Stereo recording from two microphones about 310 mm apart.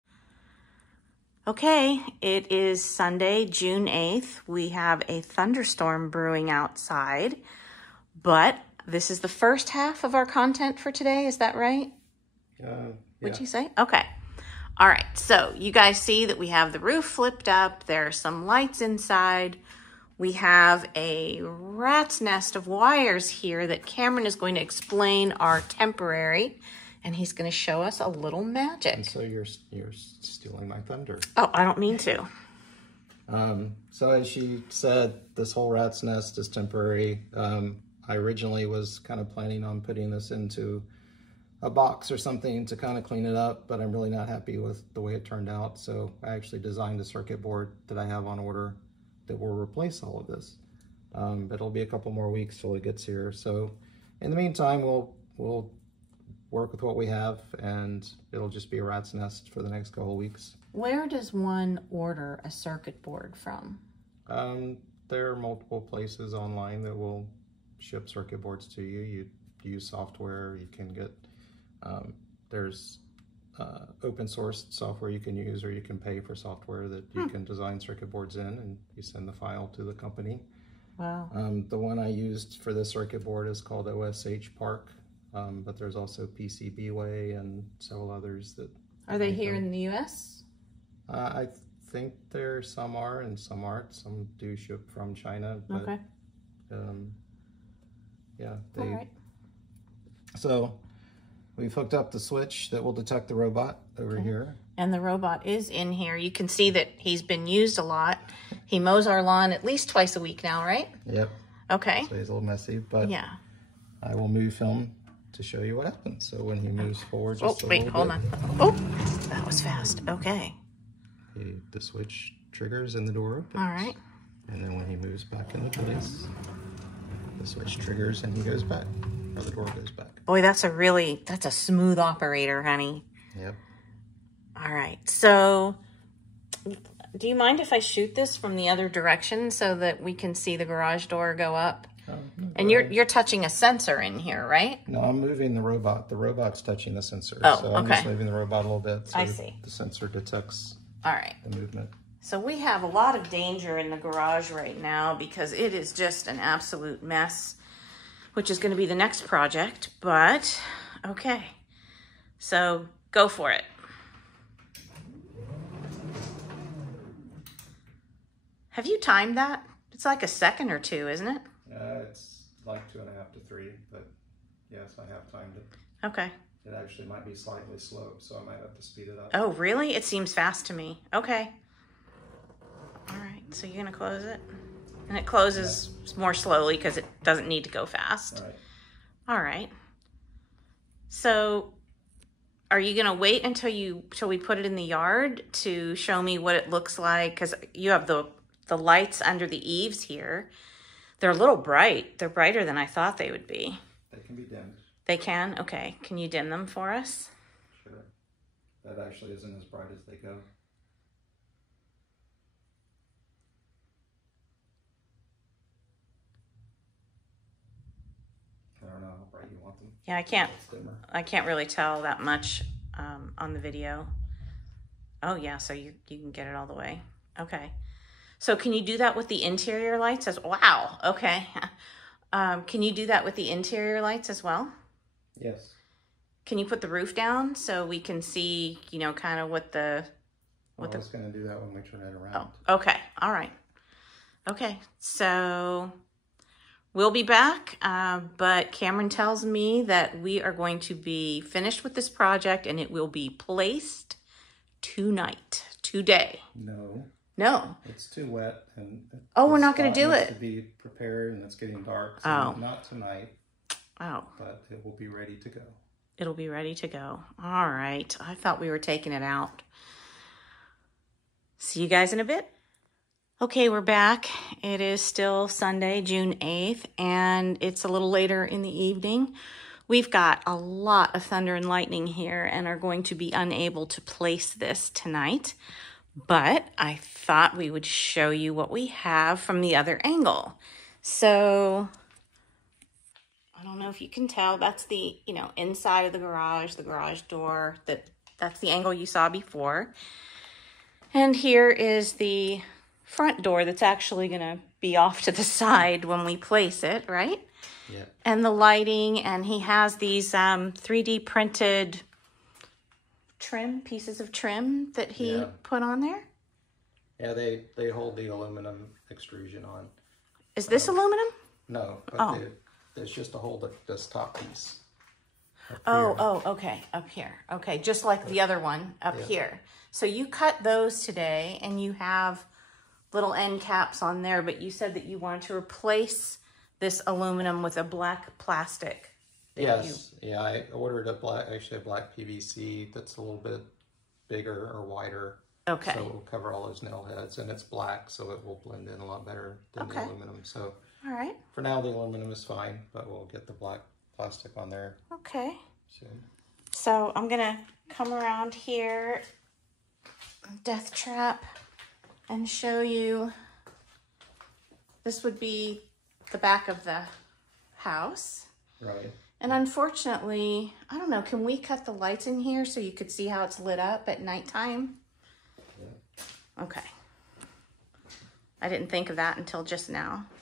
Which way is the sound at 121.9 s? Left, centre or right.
Centre.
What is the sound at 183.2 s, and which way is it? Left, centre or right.
A woman's voice, centre.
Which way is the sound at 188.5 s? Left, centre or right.
Centre.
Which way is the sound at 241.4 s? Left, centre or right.
Right.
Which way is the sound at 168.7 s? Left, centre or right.
Centre.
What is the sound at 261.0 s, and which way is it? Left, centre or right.
Speech, right.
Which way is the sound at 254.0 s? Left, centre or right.
Centre.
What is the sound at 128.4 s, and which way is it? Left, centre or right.
Speech, centre.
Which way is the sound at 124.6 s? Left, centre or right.
Right.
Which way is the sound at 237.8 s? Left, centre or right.
Centre.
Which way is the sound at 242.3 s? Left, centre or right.
Centre.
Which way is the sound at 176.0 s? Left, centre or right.
Centre.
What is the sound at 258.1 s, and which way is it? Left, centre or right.
Speech, right.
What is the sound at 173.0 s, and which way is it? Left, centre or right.
Speech, centre.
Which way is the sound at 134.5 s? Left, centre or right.
Centre.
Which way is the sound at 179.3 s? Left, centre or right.
Centre.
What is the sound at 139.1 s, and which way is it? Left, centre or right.
A woman's voice, centre.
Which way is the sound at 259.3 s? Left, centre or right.
Centre.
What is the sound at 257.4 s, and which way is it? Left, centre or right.
Speech, centre.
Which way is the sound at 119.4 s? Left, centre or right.
Centre.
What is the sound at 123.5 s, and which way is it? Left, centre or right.
A woman's voice, centre.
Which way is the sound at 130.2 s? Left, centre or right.
Centre.